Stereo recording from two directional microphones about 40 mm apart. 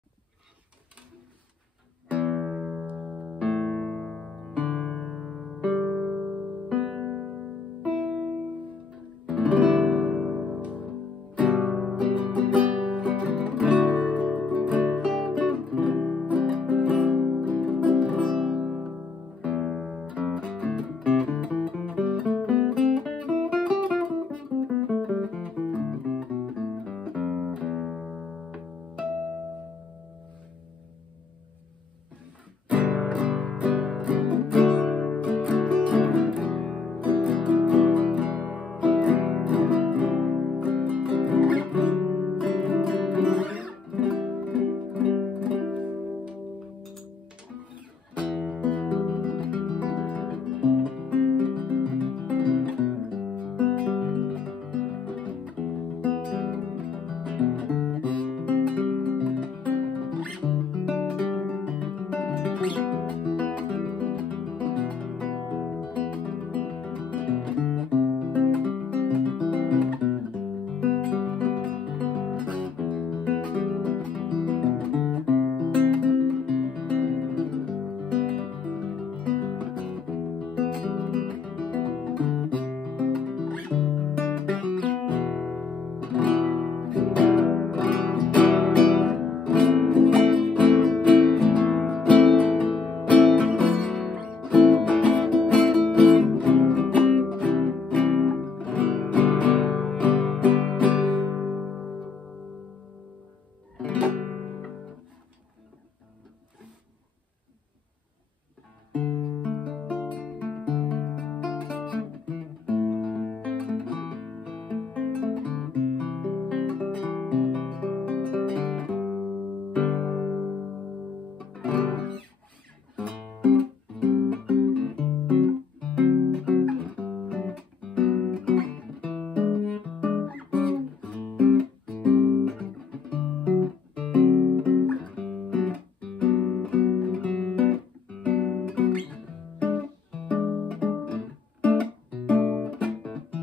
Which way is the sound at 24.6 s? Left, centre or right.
Centre.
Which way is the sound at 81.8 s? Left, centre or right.
Left.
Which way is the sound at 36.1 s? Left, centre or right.
Right.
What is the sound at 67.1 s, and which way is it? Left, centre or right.
Music, left.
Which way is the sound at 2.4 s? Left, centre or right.
Centre.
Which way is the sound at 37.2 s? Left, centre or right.
Centre.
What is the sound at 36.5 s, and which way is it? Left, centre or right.
Music, centre.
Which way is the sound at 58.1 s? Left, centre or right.
Left.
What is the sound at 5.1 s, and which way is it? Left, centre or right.
Music, centre.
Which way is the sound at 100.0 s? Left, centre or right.
Left.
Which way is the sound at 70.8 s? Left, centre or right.
Left.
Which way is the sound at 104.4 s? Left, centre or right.
Centre.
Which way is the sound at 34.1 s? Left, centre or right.
Right.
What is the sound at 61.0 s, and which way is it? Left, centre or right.
Guitar, left.